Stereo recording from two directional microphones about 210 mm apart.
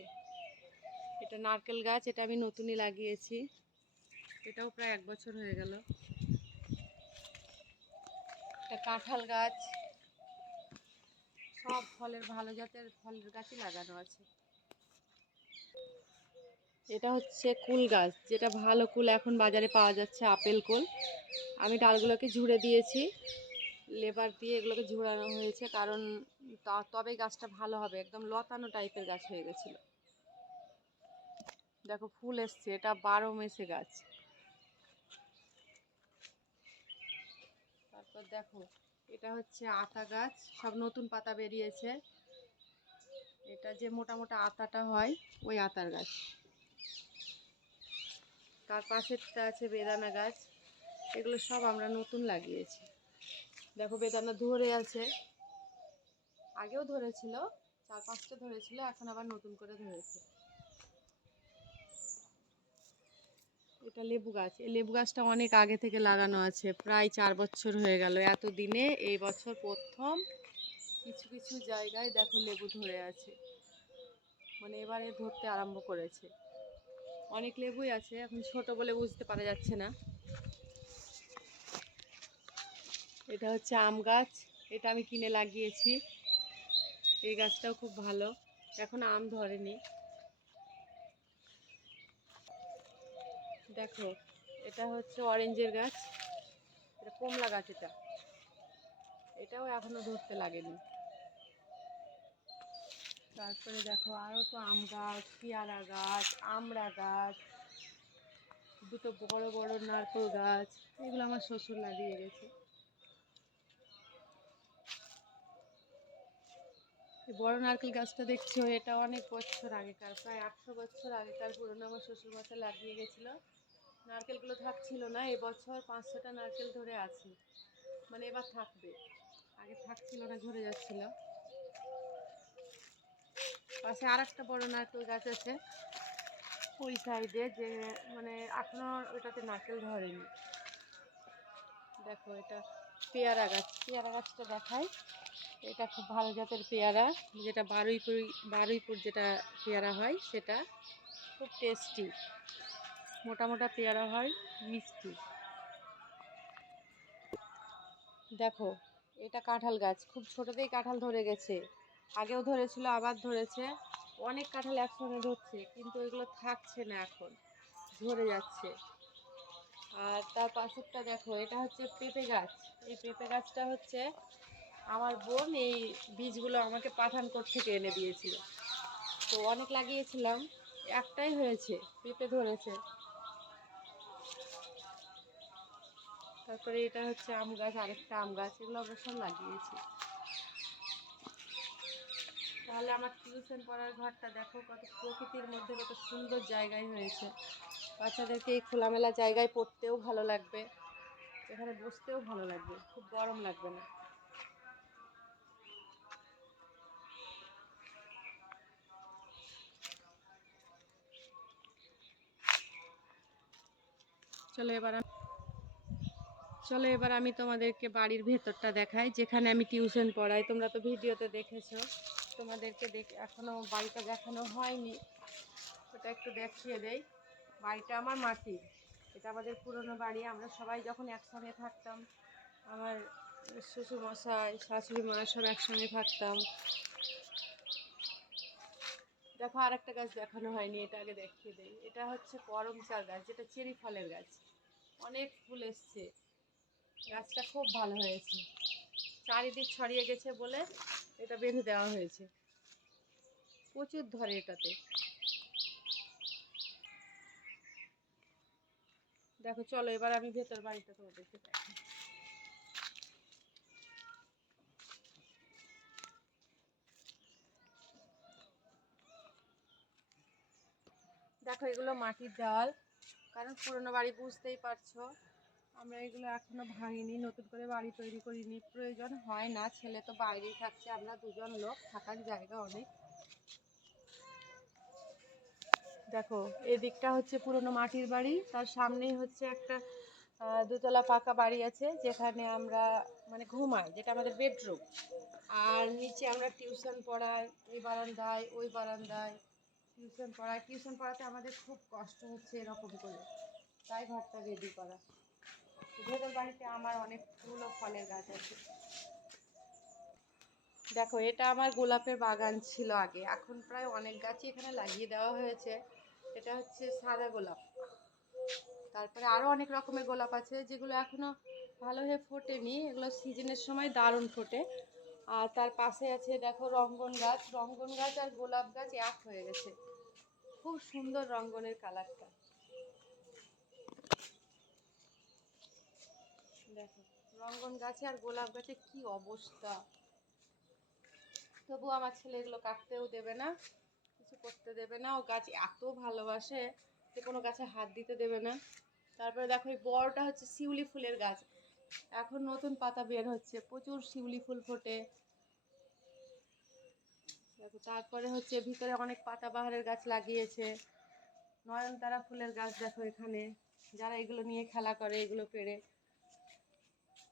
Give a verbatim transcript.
এটা নারকেল গাছ, এটা আমি নতুনই লাগিয়েছি, এটাও প্রায় এক বছর হয়ে গেল। এটা কাঁঠাল গাছ, সব ফলের ভালো জাতের ফলের গাছই লাগানো আছে। এটা হচ্ছে কুল গাছ, যেটা ভালো কুল এখন বাজারে পাওয়া যাচ্ছে, আপেল কুল। আমি ডালগুলোকে ঝুড়ে দিয়েছি, লেবার দিয়ে এগুলোকে ঝুড়ানো হয়েছে, কারণ তবেই গাছটা ভালো হবে। একদম লতানো টাইপের গাছ হয়ে গেছিলো। দেখো ফুল এসছে, এটা বারো মেসে গাছ। তারপর দেখো এটা হচ্ছে আতা গাছ, সব নতুন পাতা বেরিয়েছে। এটা যে মোটা মোটা আতাটা হয় ওই আতার গাছ। তার পাশেরটা আছে বেদানা গাছ, এগুলো সব আমরা নতুন লাগিয়েছি। দেখো বেদানা ধরে আছে, আগেও ধরেছিল, চার পাঁচটা ধরেছিল, এখন আবার নতুন করে ধরেছে। এটা লেবু গাছ, এই লেবু গাছটা অনেক আগে থেকে লাগানো আছে, প্রায় চার বছর হয়ে গেল। এত দিনে এই বছর প্রথম কিছু কিছু জায়গায় দেখো লেবু ধরে আছে, মানে এবারে ধরতে আরম্ভ করেছে। অনেক লেবুই আছে, এখন ছোট বলে বুঝতে পারা যাচ্ছে না। এটা হচ্ছে আম গাছ, এটা আমি কিনে লাগিয়েছি। এই গাছটাও খুব ভালো, এখন আম ধরেনি। দেখো এটা হচ্ছে অরেঞ্জের গাছ, এটা কমলা গাছ, এটা এটাও এখনো ধরতে লাগেনি। তারপরে দেখো আরও তো আম গাছ, পেয়ারা গাছ, আমড়া গাছ, দুটো বড় বড় নারকেল গাছ, এগুলো আমার শ্বশুর লাগিয়ে গেছে। বড় নারকেল গাছটা দেখছো, এটা অনেক বছর আগেকার, প্রায় আটশো বছর আগেকার পুরনো, আমার শ্বশুর মশাই লাগিয়ে গেছিল। নারকেলগুলো থাকছিল না, এবছর পাঁচশোটা নারকেল ধরে আছে, মানে এবার থাকবে, আগে থাকছিল না, ঝরে যাচ্ছিল। পাশে আর একটা বড় নারকেল গাছ আছে ওই সাইডে, যে মানে এখনো ওটাতে নারকেল ধরেনি। দেখো এটা পেয়ারা গাছ, পেয়ারা গাছটা দেখাই, এটা খুব ভালো জাতের পেয়ারা, যেটা বারুইপুর বারুইপুর যেটা পেয়ারা হয় সেটা খুব টেস্টি, মোটা মোটা পেয়ারা হয়, মিষ্টি। দেখো এটা কাঁঠাল গাছ, খুব ছোটোতেই কাঁঠাল ধরে গেছে, আগেও ধরেছিল আবার ধরেছে, অনেক কাঁঠাল একসঙ্গে ধরছে, কিন্তু এগুলো থাকছে না, এখন ঝরে যাচ্ছে। আর তার পাশেরটা দেখো, এটা হচ্ছে পেঁপে গাছ। এই পেঁপে গাছটা হচ্ছে আমার বোন এই বীজগুলো আমাকে পাঠানকোট থেকে এনে দিয়েছিল, তো অনেক লাগিয়েছিলাম, একটাই হয়েছে, পেঁপে ধরেছে। তারপরে এটা হচ্ছে আম গাছ, আরেকটা আম গাছ, এগুলো আমরা সব লাগিয়েছি। তাহলে আমার টিউশন পড়ার ঘরটা দেখো কত প্রকৃতির মধ্যে কত সুন্দর জায়গায় হয়েছে। বাচ্চাদেরকে এই খোলামেলা জায়গায় পড়তেও ভালো লাগবে, এখানে বসতেও ভালো লাগবে, খুব গরম লাগবে না। চলো এবার চলো এবার আমি তোমাদেরকে বাড়ির ভেতরটা দেখাই, যেখানে আমি টিউশন পড়াই। তোমরা তো ভিডিওতে দেখেছো, তোমাদেরকে দেখে এখনও বাড়িটা দেখানো হয়নি, ওটা একটু দেখিয়ে দেই। বাড়িটা আমার মাটির, এটা আমাদের পুরনো বাড়ি। আমরা সবাই যখন একসঙ্গে থাকতাম, আমার শ্বশুরমশাই শাশুড়ি মা সব একসঙ্গে থাকতাম। দেখো আর একটা গাছ দেখানো হয়নি, এটা আগে দেখিয়ে দেই। এটা হচ্ছে করমচা গাছ, যেটা চেরি ফলের গাছ, অনেক ফুল এসছে, গাছটা খুব ভালো হয়েছে। চারিদিক ছড়িয়ে গেছে বলে এটা বেঁধে দেওয়া হয়েছে, প্রচুর ধরে এটাতে। দেখো চলো এবার আমি ভেতর বাড়িটা তোমাদেরকে দেখাই। দেখো এগুলো মাটির দেওয়াল, কারণ পুরনো বাড়ি বুঝতেই পারছো, আমরা এগুলো এখনো ভাঙিনি, নতুন করে বাড়ি তৈরি করিনি, প্রয়োজন হয় না। ছেলে তো বাইরেই থাকছে, আমরা দুজন লোক, থাকার জায়গা অনেক। দেখো এদিকটা হচ্ছে পুরনো মাটির বাড়ি, তার সামনেই হচ্ছে একটা দুতলা পাকা বাড়ি আছে, যেখানে আমরা মানে ঘুমাই, যেটা আমাদের বেডরুম। আর নিচে আমরা টিউশন পড়াই, এই বারান্দায় ওই বারান্দায় টিউশন পড়াই। টিউশন পড়াতে আমাদের খুব কষ্ট হচ্ছে এরকম করে, তাই ঘরটা রেডি করা। ভেতর বাড়িতে আমার অনেক ফুল ও ফলের গাছ আছে। দেখো এটা আমার গোলাপের বাগান ছিল আগে, এখন প্রায় অনেক গাছই এখানে লাগিয়ে দেওয়া হয়েছে। এটা হচ্ছে সাদা গোলাপ, তারপরে আরও অনেক রকমের গোলাপ আছে, যেগুলো এখনও ভালো হয়ে ফোটেনি, এগুলো সিজনের সময় দারুণ ফোটে। আর তার পাশে আছে দেখো রঙ্গন গাছ, রঙ্গন গাছ আর গোলাপ গাছ এক হয়ে গেছে, খুব সুন্দর রঙ্গনের কালারটা। দেখো রঙ্গন গাছে আর গোলাপ গাছে কি অবস্থা, তবু আমার ছেলে এগুলো কাটতেও দেবে না, কিছু করতে দেবে না। ও গাছ এত ভালোবাসে যে কোনো গাছে হাত দিতে দেবে না। তারপরে দেখো এই বড়টা হচ্ছে শিউলি ফুলের গাছ, এখন নতুন পাতা বের হচ্ছে, প্রচুর শিউলি ফুল ফোটে। দেখো তারপরে হচ্ছে ভিতরে অনেক পাতাবাহারের গাছ লাগিয়েছে, নয়নতারা ফুলের গাছ দেখো এখানে, যারা এগুলো নিয়ে খেলা করে এগুলো পেড়ে।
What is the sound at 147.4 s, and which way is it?
Speech, 50° right (ahead or behind).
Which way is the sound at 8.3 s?
5° right (ahead or behind).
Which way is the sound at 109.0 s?
55° left (ahead or behind).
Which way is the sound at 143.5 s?
5° right (ahead or behind).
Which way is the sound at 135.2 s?
25° left (ahead or behind).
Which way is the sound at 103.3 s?
20° right (ahead or behind).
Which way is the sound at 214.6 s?
60° right (ahead or behind).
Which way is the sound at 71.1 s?
15° right (ahead or behind).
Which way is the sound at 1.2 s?
30° right (ahead or behind).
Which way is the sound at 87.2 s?
35° right (ahead or behind).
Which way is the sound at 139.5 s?
20° right (ahead or behind).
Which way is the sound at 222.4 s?
20° right (ahead or behind).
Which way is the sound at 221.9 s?
15° right (ahead or behind).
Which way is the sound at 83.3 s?
35° right (ahead or behind).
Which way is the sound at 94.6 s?
25° right (ahead or behind).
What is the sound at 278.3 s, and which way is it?
Speech, 15° left (ahead or behind).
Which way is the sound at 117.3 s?
45° left (ahead or behind).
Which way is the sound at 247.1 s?
40° right (ahead or behind).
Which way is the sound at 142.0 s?
30° right (ahead or behind).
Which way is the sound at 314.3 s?
25° left (ahead or behind).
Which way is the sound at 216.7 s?
50° right (ahead or behind).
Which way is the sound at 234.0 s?
25° right (ahead or behind).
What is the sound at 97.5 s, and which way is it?
Speech, 15° right (ahead or behind).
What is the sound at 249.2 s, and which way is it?
Speech, 45° right (ahead or behind).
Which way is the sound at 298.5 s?
20° right (ahead or behind).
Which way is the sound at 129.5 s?
55° left (ahead or behind).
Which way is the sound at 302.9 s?
5° left (ahead or behind).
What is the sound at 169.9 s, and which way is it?
Speech, 40° right (ahead or behind).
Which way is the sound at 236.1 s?
30° right (ahead or behind).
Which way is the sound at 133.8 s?
55° left (ahead or behind).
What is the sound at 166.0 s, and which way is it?
Speech, 35° right (ahead or behind).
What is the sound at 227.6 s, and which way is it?
Speech, 15° left (ahead or behind).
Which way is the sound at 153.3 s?
25° right (ahead or behind).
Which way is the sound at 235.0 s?
55° right (ahead or behind).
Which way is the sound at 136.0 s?
15° left (ahead or behind).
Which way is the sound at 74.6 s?
15° right (ahead or behind).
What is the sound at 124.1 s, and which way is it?
A woman's voice, 45° left (ahead or behind).